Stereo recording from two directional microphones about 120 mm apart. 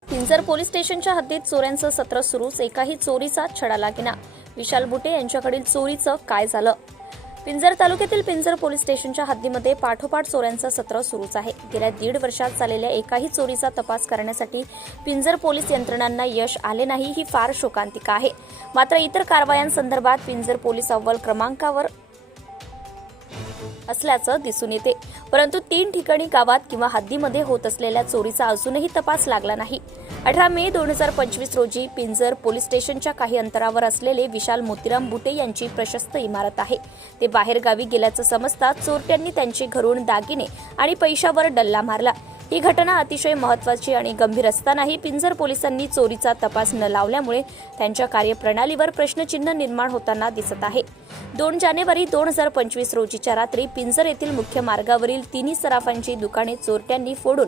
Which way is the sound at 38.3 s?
30° left (ahead or behind).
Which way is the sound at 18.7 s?
30° left (ahead or behind).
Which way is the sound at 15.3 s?
30° left (ahead or behind).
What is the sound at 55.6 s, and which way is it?
A woman's voice, 35° left (ahead or behind).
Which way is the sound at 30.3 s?
35° left (ahead or behind).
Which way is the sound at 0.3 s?
10° right (ahead or behind).